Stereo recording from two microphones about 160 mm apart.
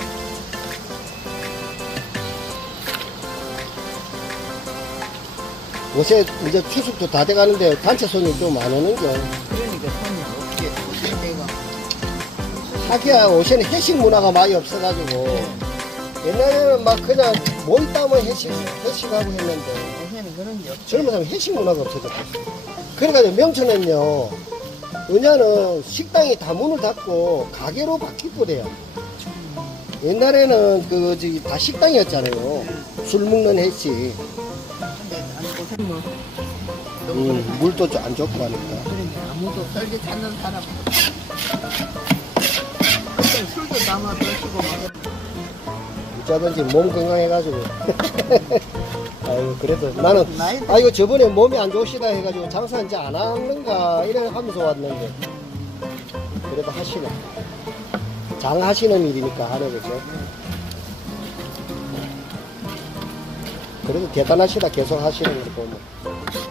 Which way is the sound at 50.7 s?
35° left (ahead or behind).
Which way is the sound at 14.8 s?
Centre (ahead or behind).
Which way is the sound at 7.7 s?
Centre (ahead or behind).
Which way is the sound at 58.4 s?
35° left (ahead or behind).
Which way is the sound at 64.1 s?
40° left (ahead or behind).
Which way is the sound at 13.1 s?
60° left (ahead or behind).